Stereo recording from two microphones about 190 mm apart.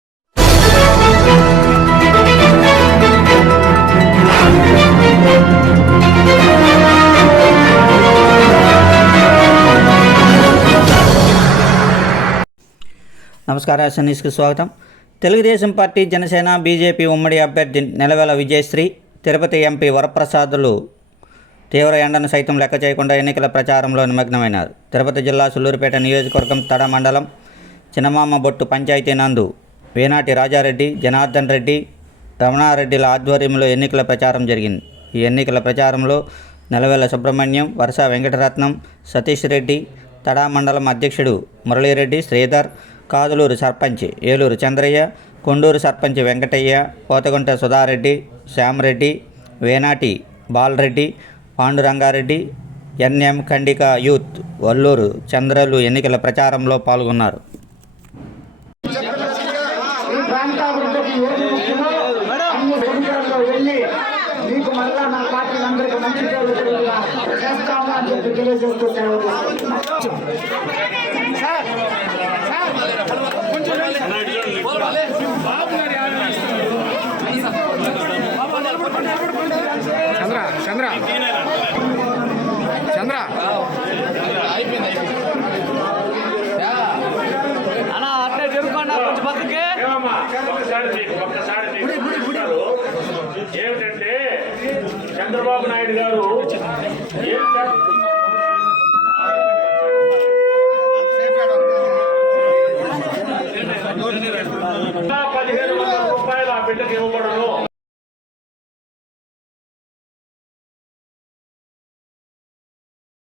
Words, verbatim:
నమస్కారం, న్యూస్కి స్వాగతం. తెలుగుదేశం పార్టీ, జనసేన, బీజేపీ ఉమ్మడి అభ్యర్థి నెలవేల విజయశ్రీ, తిరుపతి ఎంపీ వరప్రసాదులు తీవ్ర ఎండను సైతం లెక్క చేయకుండా ఎన్నికల ప్రచారంలో నిమగ్నమైనారు. తిరుపతి జిల్లా సుళ్లూరుపేట నియోజకవర్గం తడ మండలం చిన్నమామబొట్టు పంచాయతీ నందు వేనాటి రాజారెడ్డి, జనార్దన్ రెడ్డి, రమణారెడ్డిల ఆధ్వర్యంలో ఎన్నికల ప్రచారం జరిగింది. ఈ ఎన్నికల ప్రచారంలో నెలవేల సుబ్రహ్మణ్యం, వరుస వెంకటరత్నం, సతీష్ రెడ్డి, తడా మండలం అధ్యక్షుడు మురళీరెడ్డి, శ్రీధర్, కాదులూరు సర్పంచ్ ఏలూరు చంద్రయ్య, కొండూరు సర్పంచ్ వెంకటయ్య, పోతగుంట సుధారెడ్డి, శ్యామరెడ్డి, వేనాటి బాలరెడ్డి, పాండురంగారెడ్డి, ఎన్ఎం ఖండిక యూత్, వల్లూరు చంద్రలు ఎన్నికల ప్రచారంలో పాల్గొన్నారు. చంద్ర చంద్ర చంద్ర అలా అట్లే జరుగుతున్నా కొంచెం పక్కకి. ఏమిటంటే చంద్రబాబు నాయుడు గారు పదిహేను వందల రూపాయలు ఆ బిడ్డకి ఇవ్వబడను.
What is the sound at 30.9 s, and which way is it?
A man's voice, 35° left (ahead or behind).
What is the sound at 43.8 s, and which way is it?
A man's voice, 55° left (ahead or behind).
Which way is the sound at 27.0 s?
55° left (ahead or behind).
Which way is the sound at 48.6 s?
40° left (ahead or behind).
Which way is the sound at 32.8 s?
55° left (ahead or behind).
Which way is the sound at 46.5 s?
55° left (ahead or behind).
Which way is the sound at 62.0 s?
15° left (ahead or behind).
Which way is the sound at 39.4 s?
55° left (ahead or behind).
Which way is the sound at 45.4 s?
55° left (ahead or behind).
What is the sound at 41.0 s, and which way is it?
A man's voice, 55° left (ahead or behind).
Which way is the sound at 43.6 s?
35° left (ahead or behind).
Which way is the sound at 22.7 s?
60° left (ahead or behind).